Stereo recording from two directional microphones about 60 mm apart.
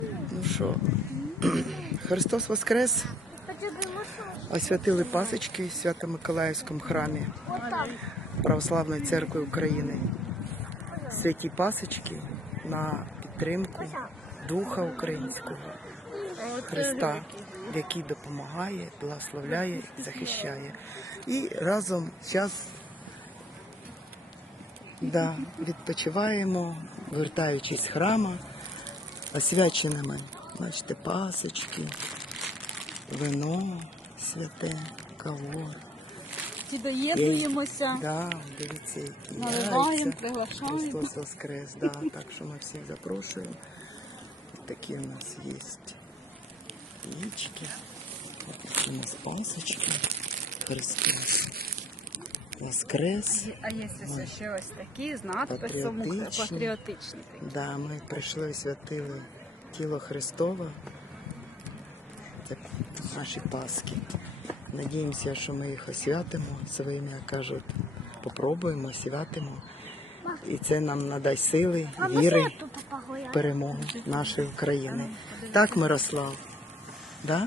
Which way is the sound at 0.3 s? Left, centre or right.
Centre.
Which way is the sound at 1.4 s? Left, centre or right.
Centre.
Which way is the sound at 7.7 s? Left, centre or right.
Left.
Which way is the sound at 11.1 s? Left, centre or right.
Left.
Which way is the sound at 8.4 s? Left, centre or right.
Centre.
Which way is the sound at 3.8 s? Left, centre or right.
Centre.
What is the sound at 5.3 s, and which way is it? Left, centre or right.
Speech, centre.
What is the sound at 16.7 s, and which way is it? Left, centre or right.
Speech, left.